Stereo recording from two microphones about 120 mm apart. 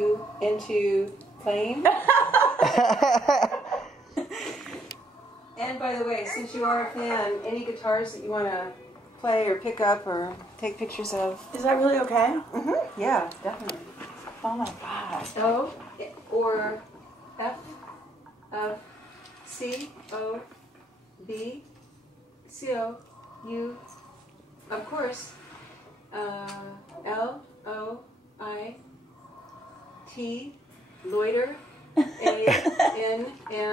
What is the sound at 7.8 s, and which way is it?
Speech, 35° left (ahead or behind).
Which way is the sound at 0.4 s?
5° left (ahead or behind).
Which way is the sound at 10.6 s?
5° left (ahead or behind).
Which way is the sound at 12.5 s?
25° left (ahead or behind).